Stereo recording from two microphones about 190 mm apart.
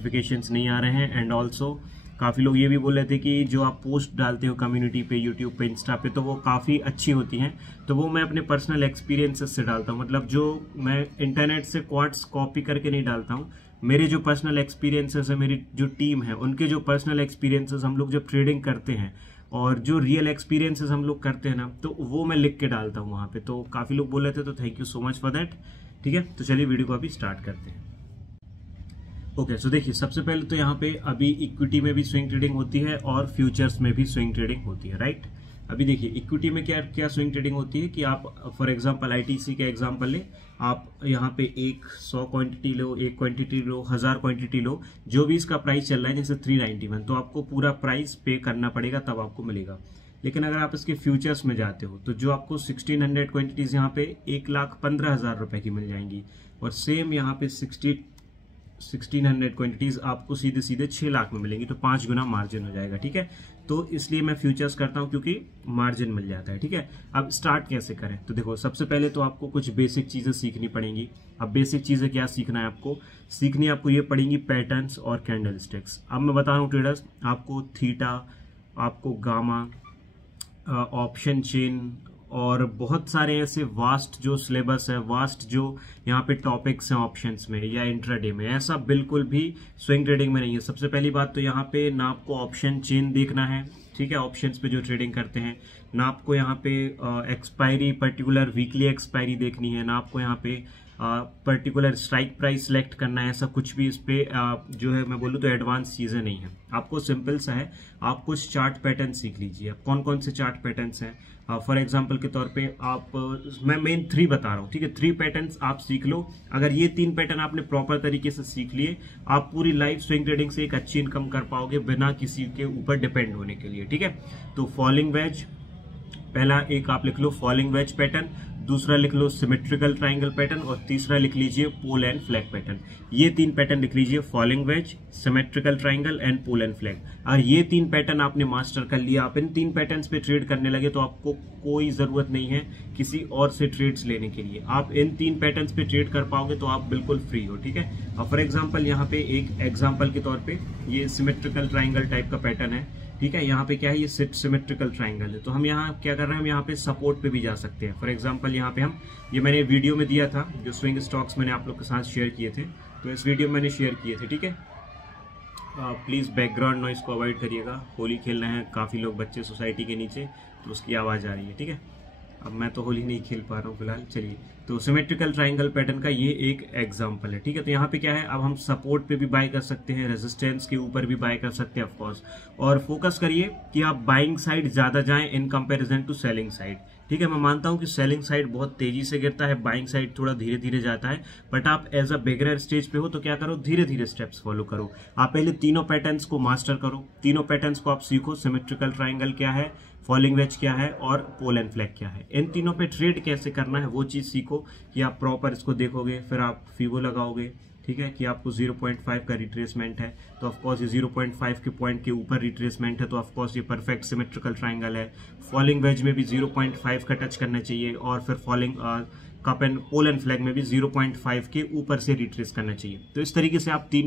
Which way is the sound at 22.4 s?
10° left (ahead or behind).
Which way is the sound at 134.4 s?
5° left (ahead or behind).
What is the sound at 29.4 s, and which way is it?
Speech, 15° left (ahead or behind).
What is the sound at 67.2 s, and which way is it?
Speech, 10° left (ahead or behind).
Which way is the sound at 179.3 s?
10° left (ahead or behind).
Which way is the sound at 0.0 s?
10° left (ahead or behind).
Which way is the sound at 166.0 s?
10° left (ahead or behind).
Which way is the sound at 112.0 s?
10° left (ahead or behind).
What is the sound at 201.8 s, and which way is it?
A man's voice, 10° left (ahead or behind).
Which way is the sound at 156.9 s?
10° left (ahead or behind).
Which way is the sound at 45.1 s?
15° left (ahead or behind).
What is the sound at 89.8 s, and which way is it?
Speech, 10° left (ahead or behind).